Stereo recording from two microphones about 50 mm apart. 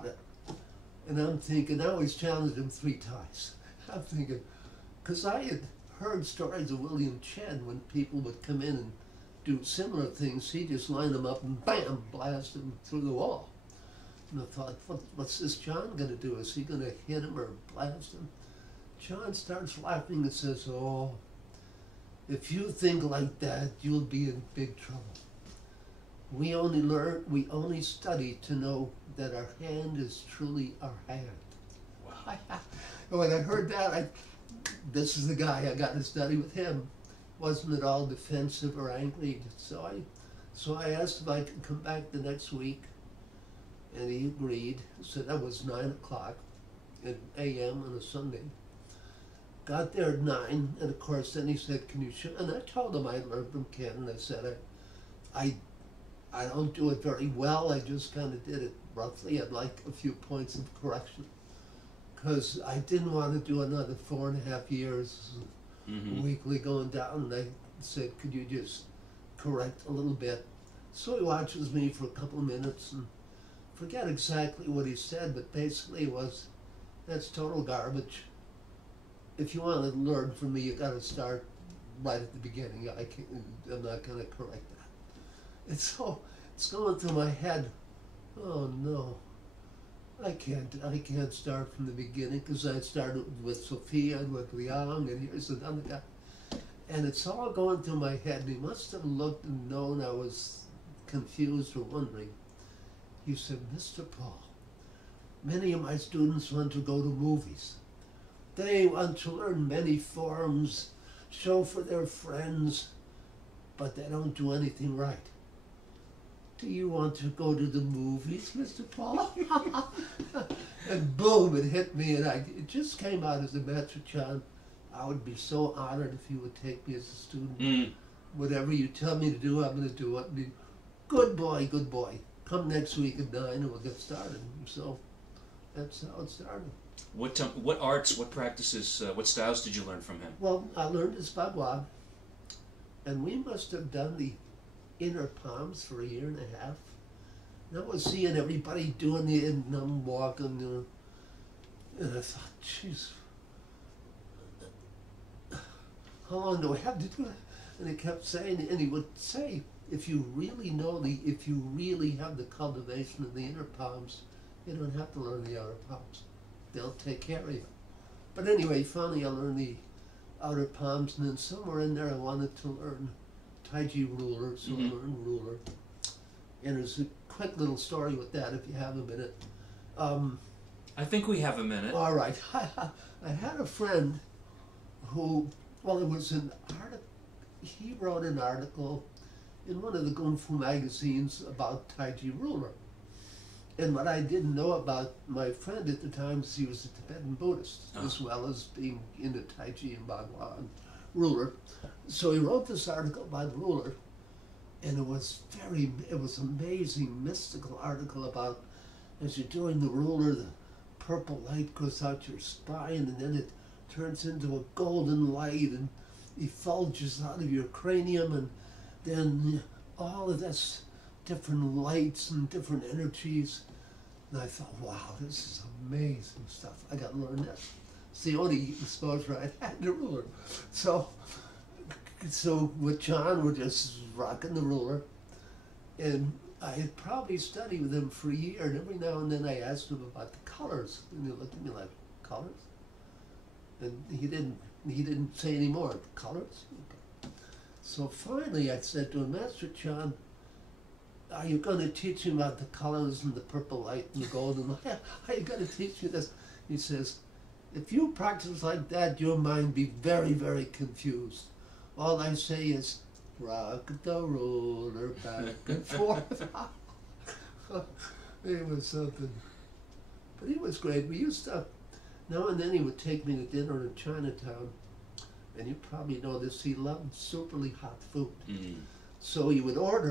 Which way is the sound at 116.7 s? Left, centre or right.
Right.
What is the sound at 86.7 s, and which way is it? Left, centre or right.
A man's voice, right.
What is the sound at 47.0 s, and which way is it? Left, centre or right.
Speech, right.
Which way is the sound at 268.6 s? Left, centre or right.
Right.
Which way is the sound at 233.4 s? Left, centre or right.
Right.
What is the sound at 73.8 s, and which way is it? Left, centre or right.
A man's voice, right.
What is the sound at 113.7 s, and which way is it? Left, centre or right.
Speech, right.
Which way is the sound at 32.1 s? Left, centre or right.
Right.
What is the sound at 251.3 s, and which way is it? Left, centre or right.
Speech, right.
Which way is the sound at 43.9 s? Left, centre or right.
Right.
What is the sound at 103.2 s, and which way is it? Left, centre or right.
Speech, right.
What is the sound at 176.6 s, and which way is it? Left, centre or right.
Speech, right.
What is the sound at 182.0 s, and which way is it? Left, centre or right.
Speech, right.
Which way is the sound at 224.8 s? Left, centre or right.
Right.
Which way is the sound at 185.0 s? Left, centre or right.
Right.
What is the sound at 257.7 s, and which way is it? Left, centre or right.
Speech, right.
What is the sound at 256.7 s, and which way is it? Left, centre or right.
Speech, right.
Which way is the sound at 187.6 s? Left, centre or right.
Right.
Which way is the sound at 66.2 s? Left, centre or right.
Right.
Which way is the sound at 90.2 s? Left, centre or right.
Right.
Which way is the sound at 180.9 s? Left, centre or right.
Left.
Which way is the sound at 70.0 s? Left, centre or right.
Right.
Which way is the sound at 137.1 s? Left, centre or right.
Left.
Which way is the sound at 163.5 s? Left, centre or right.
Right.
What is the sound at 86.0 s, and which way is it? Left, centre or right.
Speech, right.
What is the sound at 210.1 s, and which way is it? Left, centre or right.
Speech, right.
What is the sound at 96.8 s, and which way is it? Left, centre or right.
Speech, right.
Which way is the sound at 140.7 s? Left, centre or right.
Right.